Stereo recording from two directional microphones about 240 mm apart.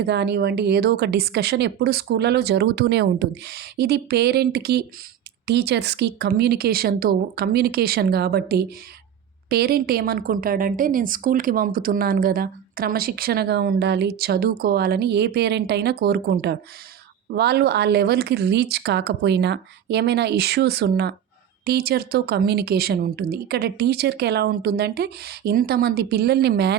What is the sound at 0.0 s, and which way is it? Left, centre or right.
A woman's voice, right.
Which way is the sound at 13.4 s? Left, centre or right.
Right.